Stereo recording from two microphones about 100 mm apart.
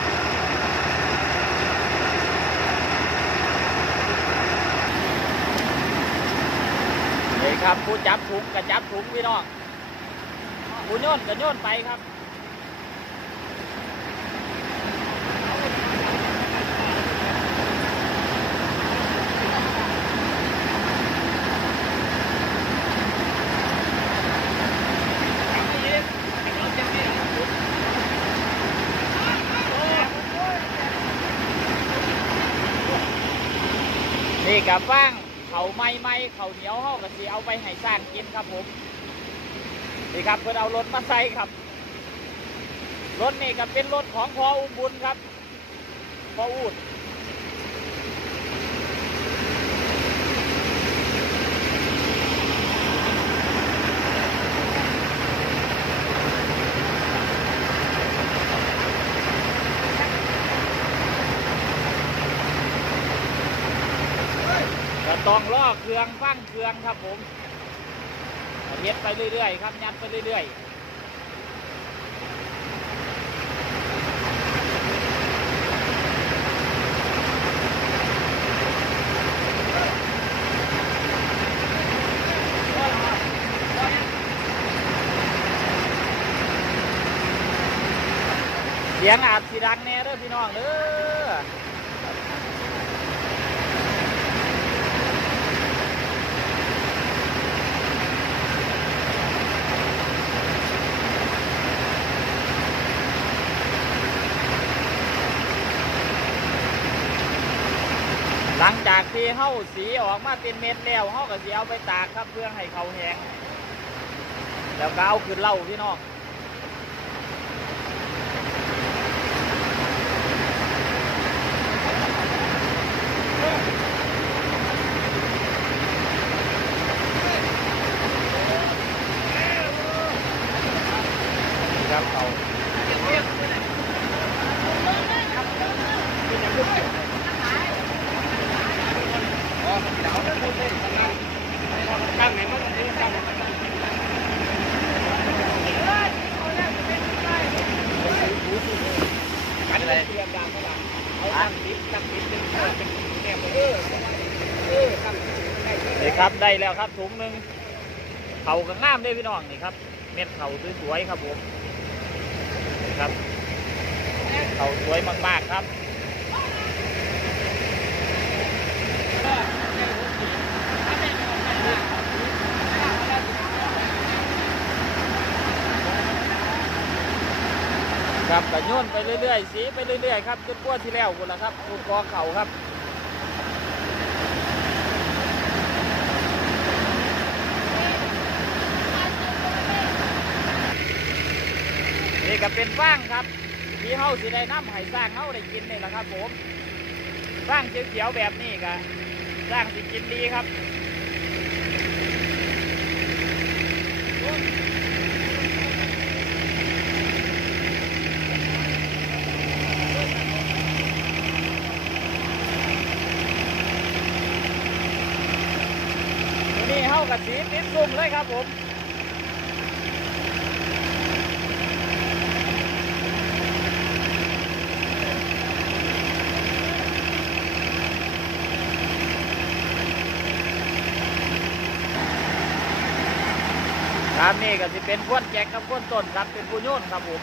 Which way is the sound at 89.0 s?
35° left (ahead or behind).